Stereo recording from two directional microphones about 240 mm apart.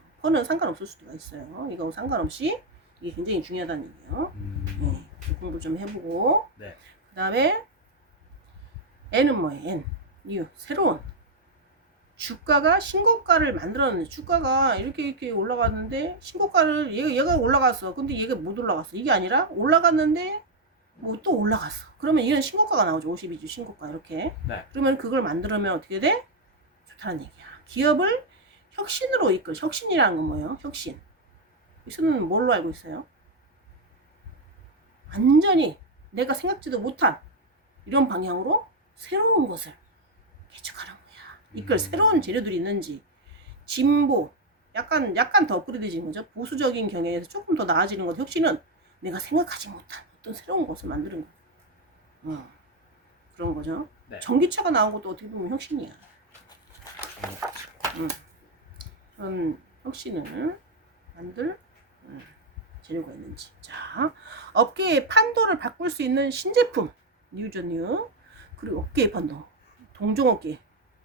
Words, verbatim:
그거는 상관없을 수도 있어요. 이거 상관없이 이게 굉장히 중요하다는 얘기예요. 음. 네, 공부 좀 해보고. 네. 그 다음에 N은 뭐예요? N. new. 새로운. 주가가 신고가를 만들었는데 주가가 이렇게 이렇게 올라갔는데 신고가를 얘가, 얘가 올라갔어. 근데 얘가 못 올라갔어. 이게 아니라 올라갔는데 뭐 또 올라갔어. 그러면 이런 신고가가 나오죠. 오십이 주 신고가 이렇게. 네. 그러면 그걸 만들면 어떻게 돼? 좋다는 얘기야. 기업을 혁신으로 이끌. 혁신이라는 건 뭐예요? 혁신. 이수는 뭘로 알고 있어요? 완전히 내가 생각지도 못한 이런 방향으로 새로운 것을 개척하는 거야. 이끌 음. 새로운 재료들이 있는지 진보, 약간 약간 더 업그레이드진 거죠. 보수적인 경향에서 조금 더 나아지는 것. 혁신은 내가 생각하지 못한 어떤 새로운 것을 만드는 거. 어. 그런 거죠. 네. 전기차가 나온 것도 어떻게 보면 혁신이야. 음. 그런 혁신을 만들 음. 재료가 있는지. 자, 업계의 판도를 바꿀 수 있는 신제품. 뉴전 뉴. 그리고 업계의 판도. 동종업계.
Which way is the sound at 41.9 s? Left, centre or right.
Right.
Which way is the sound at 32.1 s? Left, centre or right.
Right.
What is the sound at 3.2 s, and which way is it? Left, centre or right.
A woman's voice, right.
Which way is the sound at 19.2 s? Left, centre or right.
Right.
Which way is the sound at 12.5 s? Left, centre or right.
Right.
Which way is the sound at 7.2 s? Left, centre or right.
Right.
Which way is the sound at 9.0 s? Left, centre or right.
Right.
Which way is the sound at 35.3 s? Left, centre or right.
Right.